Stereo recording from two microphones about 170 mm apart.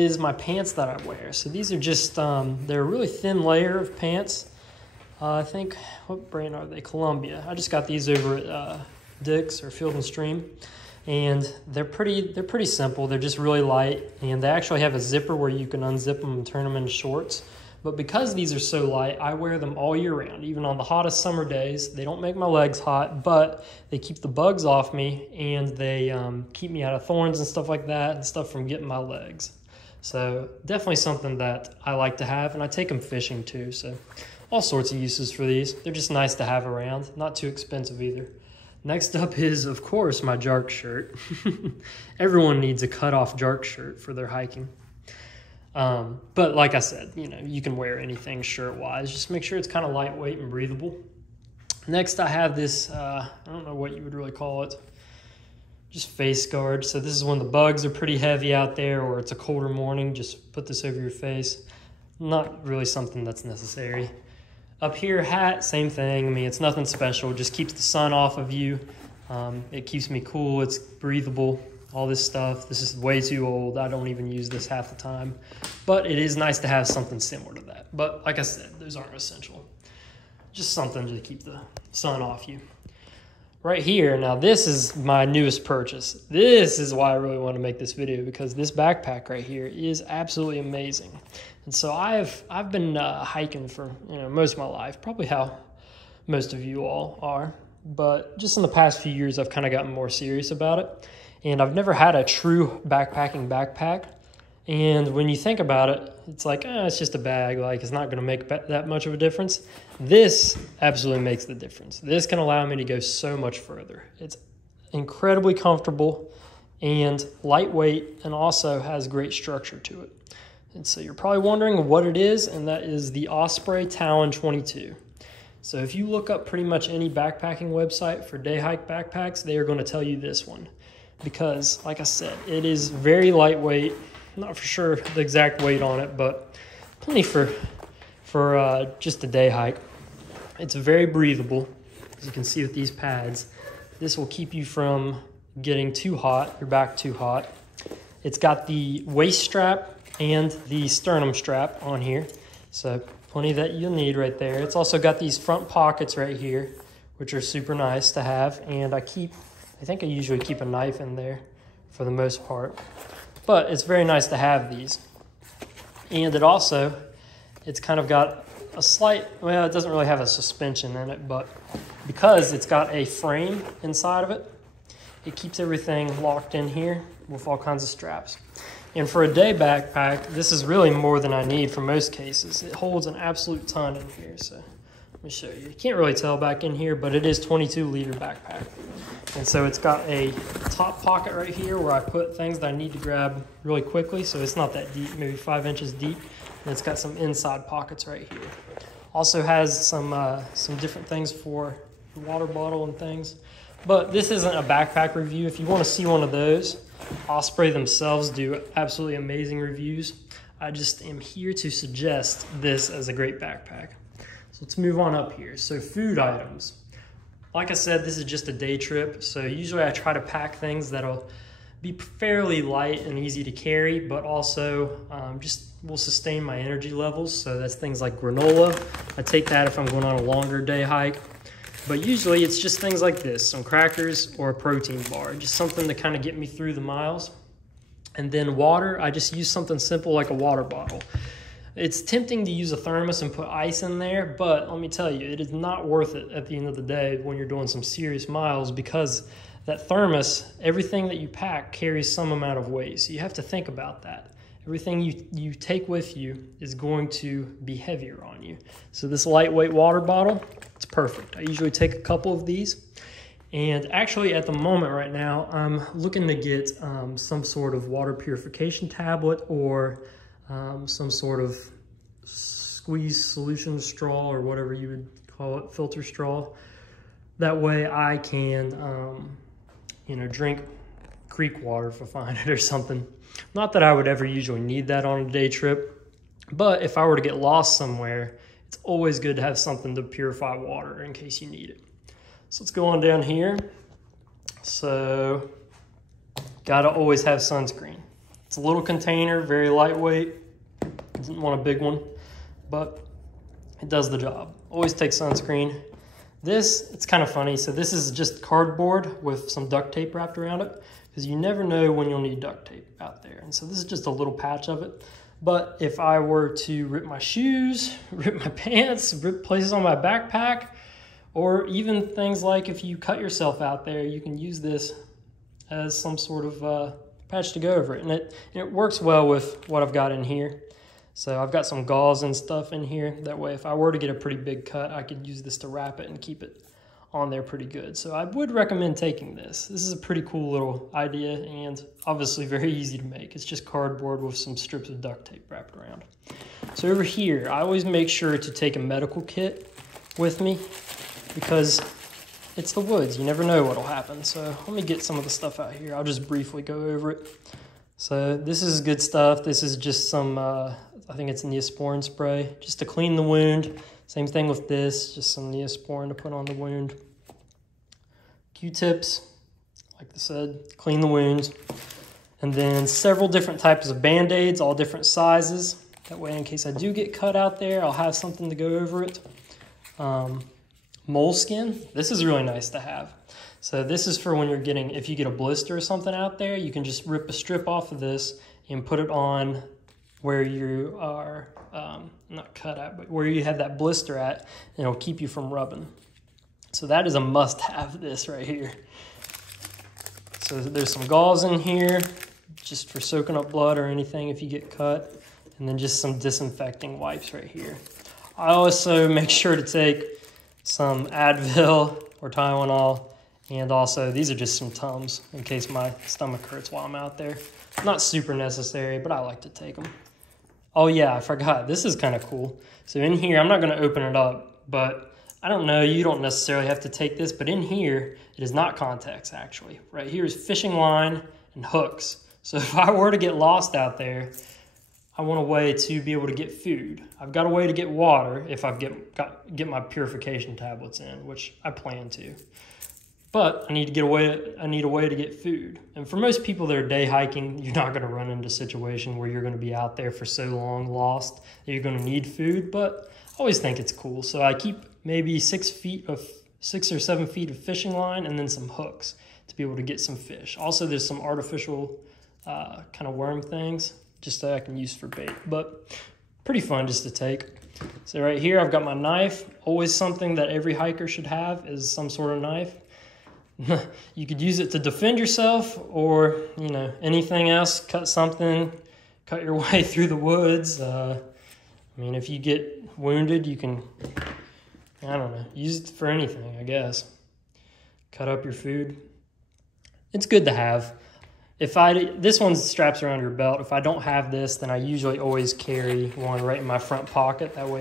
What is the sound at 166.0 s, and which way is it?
Speech, centre (ahead or behind).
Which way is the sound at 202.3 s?
5° left (ahead or behind).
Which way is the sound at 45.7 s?
Centre (ahead or behind).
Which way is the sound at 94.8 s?
5° left (ahead or behind).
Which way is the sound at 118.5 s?
Centre (ahead or behind).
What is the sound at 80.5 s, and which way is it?
Speech, centre (ahead or behind).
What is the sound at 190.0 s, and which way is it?
Speech, 5° right (ahead or behind).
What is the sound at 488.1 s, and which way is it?
Speech, 5° left (ahead or behind).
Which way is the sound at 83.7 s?
Centre (ahead or behind).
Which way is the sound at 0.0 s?
10° left (ahead or behind).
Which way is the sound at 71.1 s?
5° left (ahead or behind).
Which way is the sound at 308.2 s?
5° left (ahead or behind).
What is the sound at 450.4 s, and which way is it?
Speech, 5° left (ahead or behind).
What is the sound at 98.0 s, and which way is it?
Speech, 25° right (ahead or behind).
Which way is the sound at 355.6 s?
5° left (ahead or behind).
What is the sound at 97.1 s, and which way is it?
Speech, 10° right (ahead or behind).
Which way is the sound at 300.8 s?
Centre (ahead or behind).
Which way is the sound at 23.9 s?
Centre (ahead or behind).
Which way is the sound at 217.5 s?
10° left (ahead or behind).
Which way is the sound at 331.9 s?
Centre (ahead or behind).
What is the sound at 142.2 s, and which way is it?
Speech, 5° left (ahead or behind).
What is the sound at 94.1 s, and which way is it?
Speech, 15° right (ahead or behind).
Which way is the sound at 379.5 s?
5° left (ahead or behind).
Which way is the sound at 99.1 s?
10° right (ahead or behind).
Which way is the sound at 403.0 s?
Centre (ahead or behind).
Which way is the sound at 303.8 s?
5° left (ahead or behind).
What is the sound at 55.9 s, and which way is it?
A woman's voice, centre (ahead or behind).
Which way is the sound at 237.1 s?
5° left (ahead or behind).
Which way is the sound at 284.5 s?
5° left (ahead or behind).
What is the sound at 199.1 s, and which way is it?
Speech, centre (ahead or behind).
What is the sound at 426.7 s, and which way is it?
Speech, centre (ahead or behind).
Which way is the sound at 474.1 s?
5° left (ahead or behind).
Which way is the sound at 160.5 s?
5° left (ahead or behind).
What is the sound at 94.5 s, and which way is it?
A man's voice, 5° right (ahead or behind).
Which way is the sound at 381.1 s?
5° left (ahead or behind).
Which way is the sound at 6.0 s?
15° left (ahead or behind).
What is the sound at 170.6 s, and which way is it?
Speech, centre (ahead or behind).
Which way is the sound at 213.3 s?
10° left (ahead or behind).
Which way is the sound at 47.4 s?
Centre (ahead or behind).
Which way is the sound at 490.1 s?
Centre (ahead or behind).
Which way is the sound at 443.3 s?
5° left (ahead or behind).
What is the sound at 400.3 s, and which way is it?
Speech, centre (ahead or behind).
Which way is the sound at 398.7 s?
Centre (ahead or behind).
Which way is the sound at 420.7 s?
Centre (ahead or behind).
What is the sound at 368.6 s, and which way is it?
Speech, 5° left (ahead or behind).